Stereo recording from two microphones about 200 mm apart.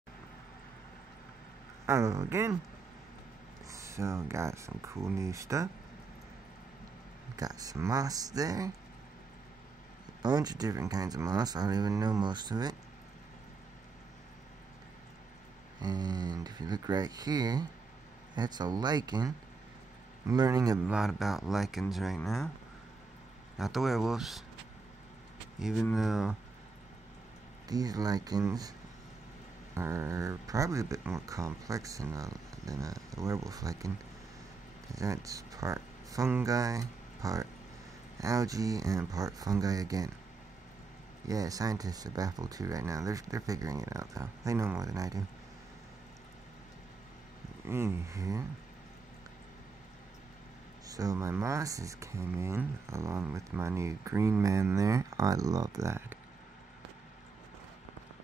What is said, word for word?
Hello again. So got some cool new stuff. Got some moss there. A bunch of different kinds of moss. I don't even know most of it. And if you look right here, that's a lichen. I'm learning a lot about lichens right now. Not the werewolves. Even though these lichens are probably a bit more complex than a, than a, a werewolf lichen. Because that's part fungi, part algae, and part fungi again. Yeah, scientists are baffled too right now. They're, they're figuring it out though. They know more than I do. In here. So my mosses came in along with my new green man there. I love that.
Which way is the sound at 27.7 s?
20° right (ahead or behind).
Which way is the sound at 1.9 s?
15° right (ahead or behind).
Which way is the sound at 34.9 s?
15° right (ahead or behind).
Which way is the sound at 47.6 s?
10° right (ahead or behind).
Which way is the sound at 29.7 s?
15° right (ahead or behind).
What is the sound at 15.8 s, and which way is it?
Speech, 20° right (ahead or behind).